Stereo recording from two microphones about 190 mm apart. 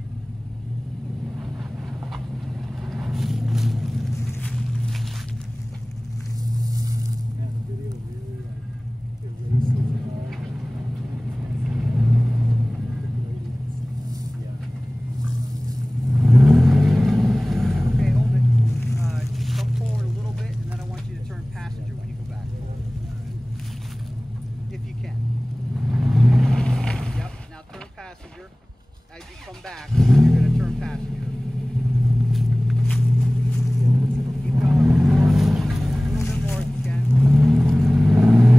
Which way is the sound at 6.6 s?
20° right (ahead or behind).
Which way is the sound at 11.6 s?
5° right (ahead or behind).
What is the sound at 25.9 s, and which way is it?
Vehicle, centre (ahead or behind).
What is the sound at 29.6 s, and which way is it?
Vehicle, centre (ahead or behind).